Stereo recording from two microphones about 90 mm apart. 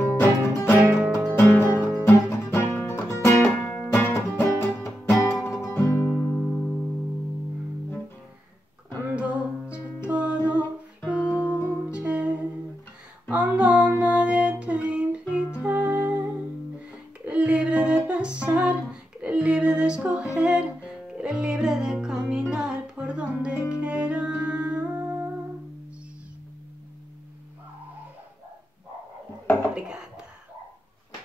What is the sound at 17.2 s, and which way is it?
Music, 15° right (ahead or behind).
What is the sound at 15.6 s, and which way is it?
Music, 15° right (ahead or behind).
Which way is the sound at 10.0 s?
15° right (ahead or behind).